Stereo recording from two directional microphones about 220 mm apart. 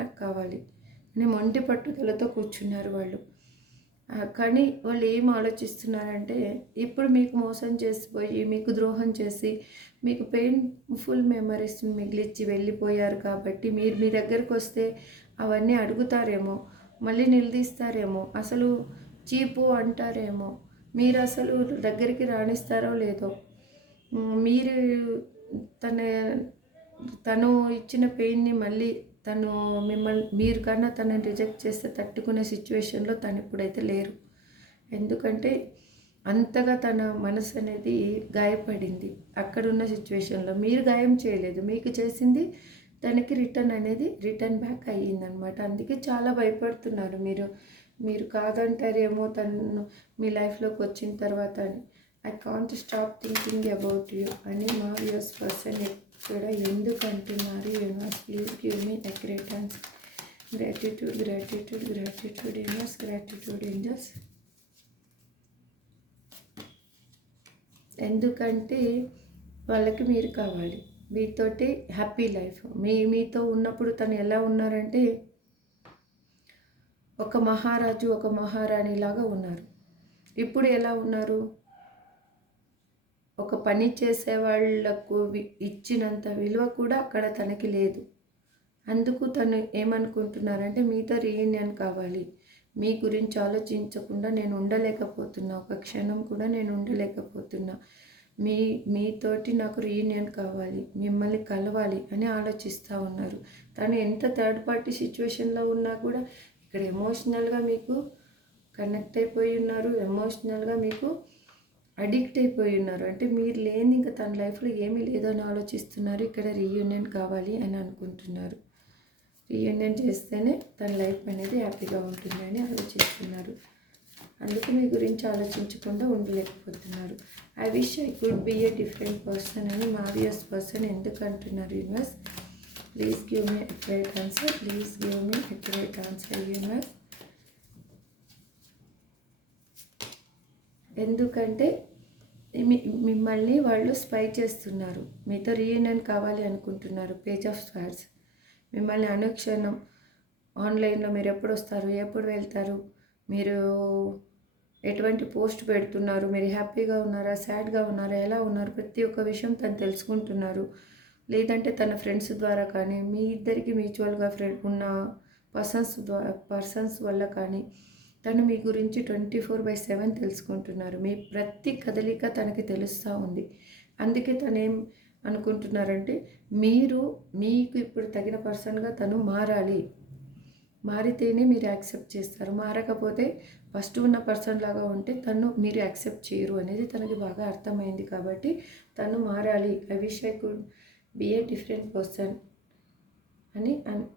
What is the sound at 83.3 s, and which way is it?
A woman's voice, 45° right (ahead or behind).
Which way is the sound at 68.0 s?
50° right (ahead or behind).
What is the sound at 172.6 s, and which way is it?
A woman's voice, 45° right (ahead or behind).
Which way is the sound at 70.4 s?
45° right (ahead or behind).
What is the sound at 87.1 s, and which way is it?
Speech, 45° right (ahead or behind).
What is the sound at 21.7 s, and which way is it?
A woman's voice, 45° right (ahead or behind).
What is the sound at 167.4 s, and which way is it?
Speech, 45° right (ahead or behind).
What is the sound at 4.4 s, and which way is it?
A woman's voice, 45° right (ahead or behind).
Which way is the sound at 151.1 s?
50° right (ahead or behind).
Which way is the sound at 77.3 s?
45° right (ahead or behind).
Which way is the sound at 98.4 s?
45° right (ahead or behind).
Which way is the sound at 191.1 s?
45° right (ahead or behind).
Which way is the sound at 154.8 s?
45° right (ahead or behind).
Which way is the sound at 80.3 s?
45° right (ahead or behind).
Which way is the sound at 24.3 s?
45° right (ahead or behind).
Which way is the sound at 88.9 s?
45° right (ahead or behind).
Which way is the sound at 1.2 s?
45° right (ahead or behind).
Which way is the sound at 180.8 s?
45° right (ahead or behind).